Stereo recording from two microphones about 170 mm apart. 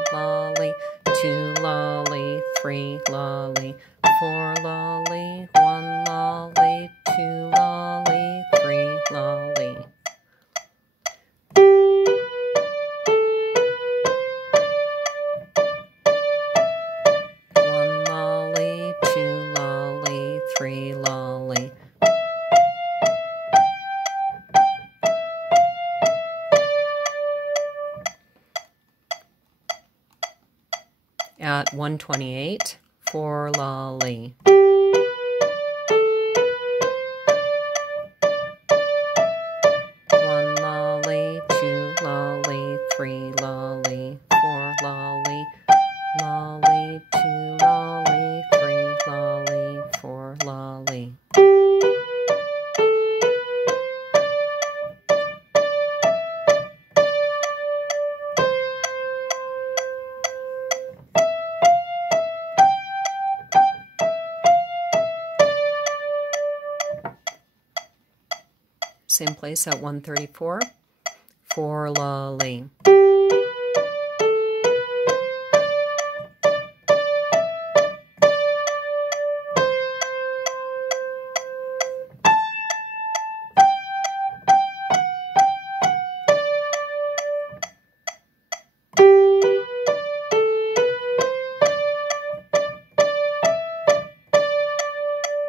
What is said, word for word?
lolly, two lolly, three lolly, four lolly, one lolly, two lolly, three lolly. One lolly, two lolly, three lolly. At one twenty-eight, four lolly. One lolly, two lolly, three lolly, four lolly, lolly, two lolly, three lolly, four lolly. Same place at one thirty-four, four lolly.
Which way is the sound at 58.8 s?
35° right (ahead or behind).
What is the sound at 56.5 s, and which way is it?
Music, 35° right (ahead or behind).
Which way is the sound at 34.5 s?
35° right (ahead or behind).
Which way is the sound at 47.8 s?
5° right (ahead or behind).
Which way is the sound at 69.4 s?
Centre (ahead or behind).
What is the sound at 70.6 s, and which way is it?
Dishes, 35° right (ahead or behind).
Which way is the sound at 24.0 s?
35° right (ahead or behind).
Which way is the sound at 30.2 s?
35° right (ahead or behind).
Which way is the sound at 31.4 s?
5° right (ahead or behind).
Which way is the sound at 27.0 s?
35° right (ahead or behind).